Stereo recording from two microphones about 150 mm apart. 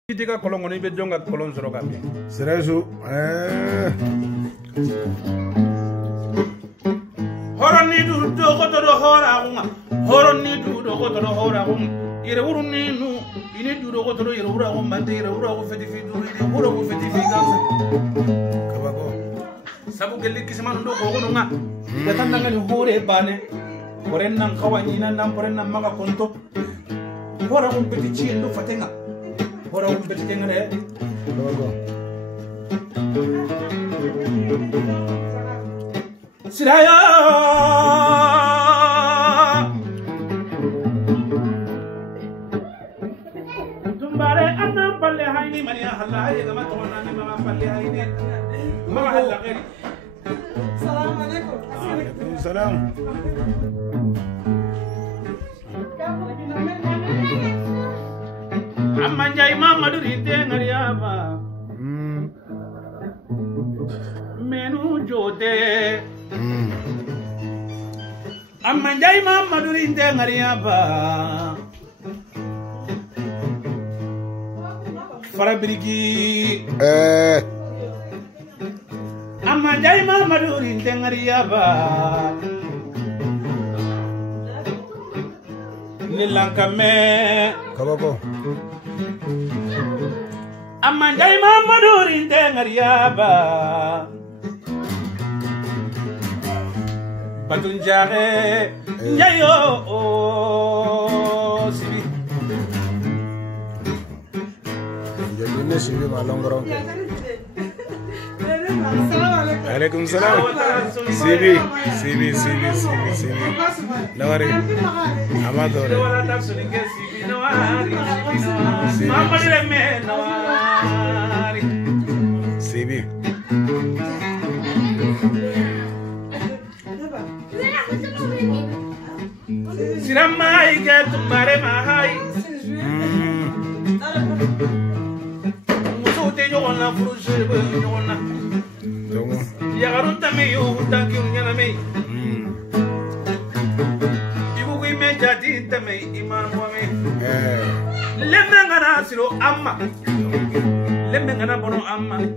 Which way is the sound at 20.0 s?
15° left (ahead or behind).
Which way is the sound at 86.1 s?
45° right (ahead or behind).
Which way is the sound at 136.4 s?
10° left (ahead or behind).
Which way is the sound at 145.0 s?
20° left (ahead or behind).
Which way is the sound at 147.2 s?
30° left (ahead or behind).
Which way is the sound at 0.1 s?
10° left (ahead or behind).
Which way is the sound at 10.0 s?
20° left (ahead or behind).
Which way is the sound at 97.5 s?
30° right (ahead or behind).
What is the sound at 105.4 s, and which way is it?
Speech, 20° left (ahead or behind).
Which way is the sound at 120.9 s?
10° right (ahead or behind).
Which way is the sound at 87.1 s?
40° right (ahead or behind).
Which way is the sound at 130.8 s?
Centre (ahead or behind).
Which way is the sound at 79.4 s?
20° right (ahead or behind).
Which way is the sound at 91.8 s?
40° right (ahead or behind).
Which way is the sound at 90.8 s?
25° right (ahead or behind).